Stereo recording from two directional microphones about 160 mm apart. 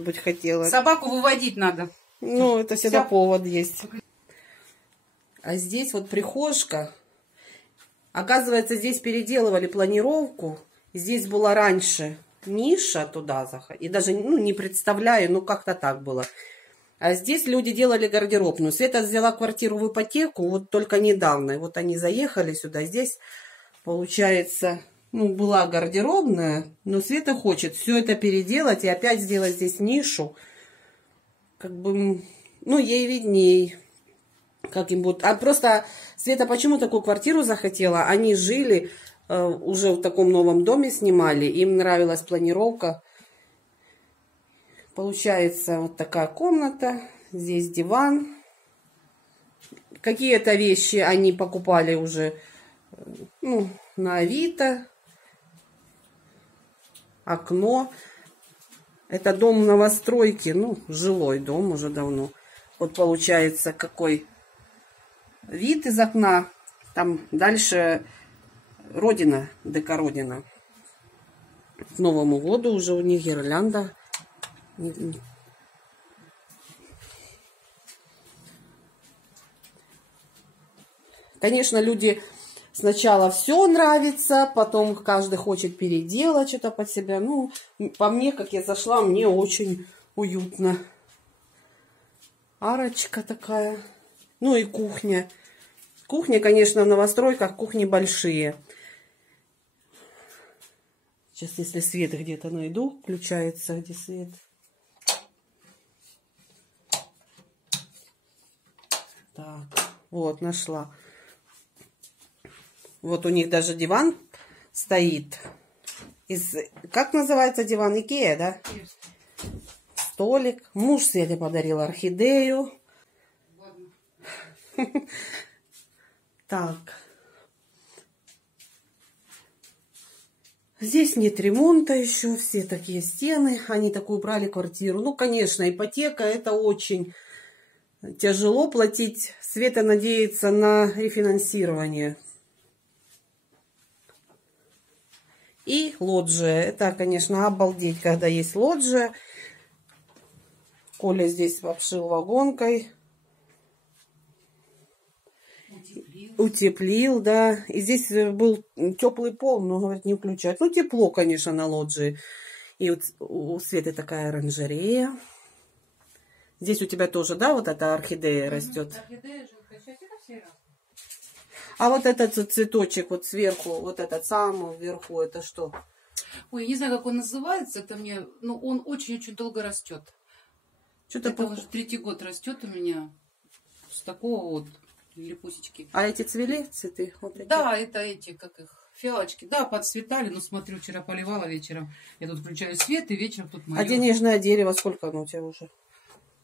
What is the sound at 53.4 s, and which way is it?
A woman's voice, 15° left (ahead or behind).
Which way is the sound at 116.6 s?
15° left (ahead or behind).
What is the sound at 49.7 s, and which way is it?
A woman's voice, 15° left (ahead or behind).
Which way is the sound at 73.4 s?
20° left (ahead or behind).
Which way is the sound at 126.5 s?
25° left (ahead or behind).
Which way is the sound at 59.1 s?
15° left (ahead or behind).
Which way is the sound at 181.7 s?
50° left (ahead or behind).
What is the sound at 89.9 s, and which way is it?
Speech, 20° left (ahead or behind).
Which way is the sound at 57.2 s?
15° left (ahead or behind).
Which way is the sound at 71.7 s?
20° left (ahead or behind).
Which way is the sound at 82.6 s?
35° left (ahead or behind).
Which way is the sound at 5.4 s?
25° left (ahead or behind).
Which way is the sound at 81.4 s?
25° left (ahead or behind).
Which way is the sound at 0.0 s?
15° left (ahead or behind).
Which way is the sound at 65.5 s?
15° left (ahead or behind).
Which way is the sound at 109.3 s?
30° left (ahead or behind).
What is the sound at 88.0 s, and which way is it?
Speech, 35° left (ahead or behind).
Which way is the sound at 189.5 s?
60° left (ahead or behind).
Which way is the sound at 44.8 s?
20° left (ahead or behind).